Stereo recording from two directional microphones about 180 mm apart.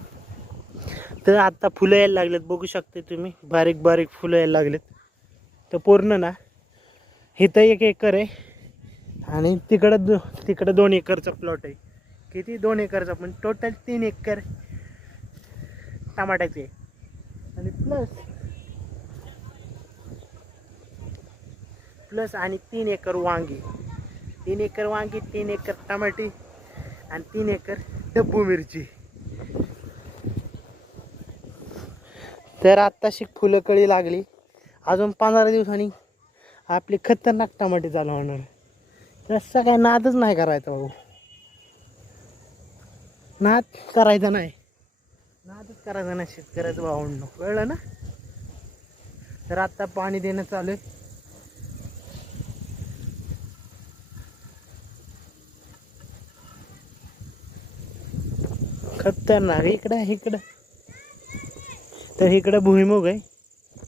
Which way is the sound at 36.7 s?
45° left (ahead or behind).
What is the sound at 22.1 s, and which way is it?
Speech, 15° right (ahead or behind).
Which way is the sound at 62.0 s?
15° left (ahead or behind).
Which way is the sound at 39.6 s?
15° left (ahead or behind).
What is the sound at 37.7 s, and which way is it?
Speech, 35° left (ahead or behind).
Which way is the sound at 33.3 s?
25° left (ahead or behind).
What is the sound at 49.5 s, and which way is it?
Speech, 10° right (ahead or behind).